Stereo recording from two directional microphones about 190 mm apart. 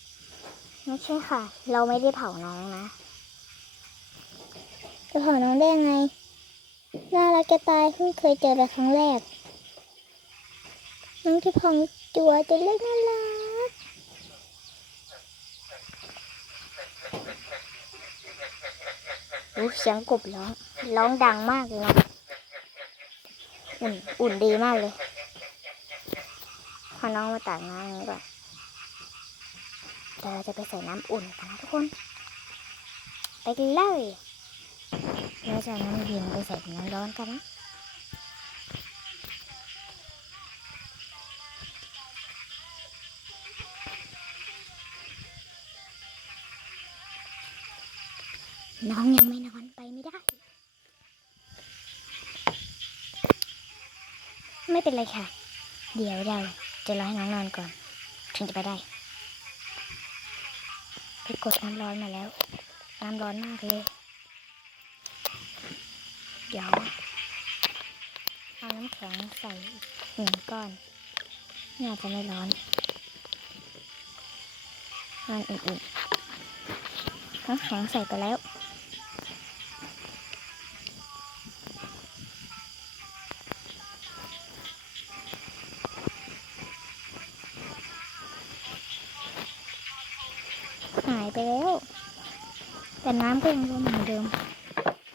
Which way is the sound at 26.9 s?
15° left (ahead or behind).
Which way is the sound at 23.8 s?
5° left (ahead or behind).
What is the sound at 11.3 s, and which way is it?
Speech, 35° right (ahead or behind).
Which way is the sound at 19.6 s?
5° left (ahead or behind).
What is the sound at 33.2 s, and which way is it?
Speech, 15° left (ahead or behind).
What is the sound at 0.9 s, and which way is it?
Speech, 10° left (ahead or behind).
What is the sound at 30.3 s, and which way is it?
Speech, 10° left (ahead or behind).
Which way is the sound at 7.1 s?
35° right (ahead or behind).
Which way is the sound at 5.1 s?
35° right (ahead or behind).